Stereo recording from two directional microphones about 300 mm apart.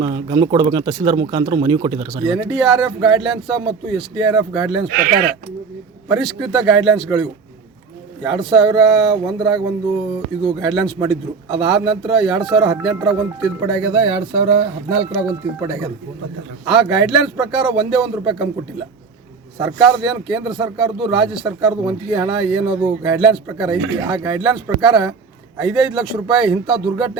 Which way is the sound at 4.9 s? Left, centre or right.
Right.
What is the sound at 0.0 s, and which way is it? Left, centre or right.
Speech, centre.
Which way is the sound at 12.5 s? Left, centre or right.
Centre.